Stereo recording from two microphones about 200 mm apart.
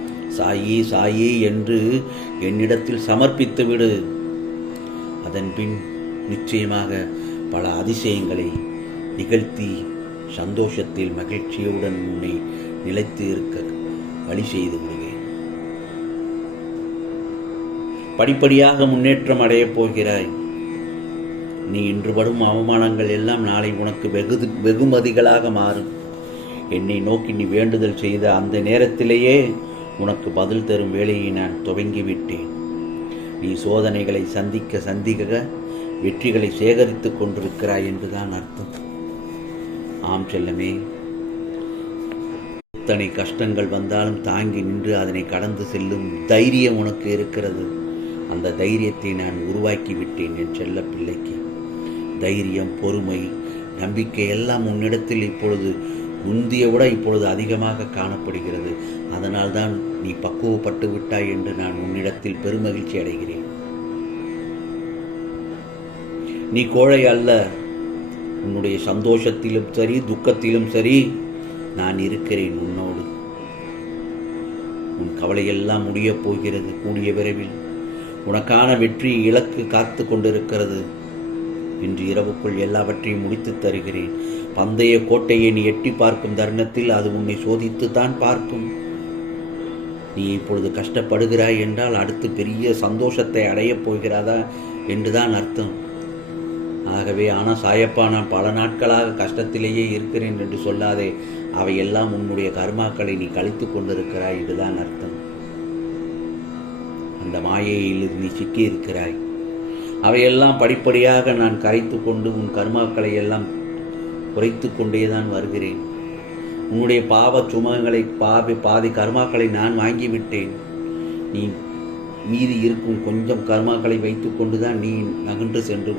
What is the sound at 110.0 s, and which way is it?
A man's voice, 50° right (ahead or behind).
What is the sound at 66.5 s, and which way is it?
Speech, 45° right (ahead or behind).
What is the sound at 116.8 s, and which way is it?
A man's voice, 45° right (ahead or behind).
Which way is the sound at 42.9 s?
45° right (ahead or behind).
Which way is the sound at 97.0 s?
45° right (ahead or behind).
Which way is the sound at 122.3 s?
45° right (ahead or behind).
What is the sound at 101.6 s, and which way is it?
Speech, 45° right (ahead or behind).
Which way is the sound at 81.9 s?
50° right (ahead or behind).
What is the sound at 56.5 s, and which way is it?
A man's voice, 50° right (ahead or behind).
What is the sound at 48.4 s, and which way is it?
A man's voice, 45° right (ahead or behind).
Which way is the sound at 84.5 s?
45° right (ahead or behind).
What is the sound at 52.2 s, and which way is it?
A man's voice, 45° right (ahead or behind).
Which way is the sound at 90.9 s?
45° right (ahead or behind).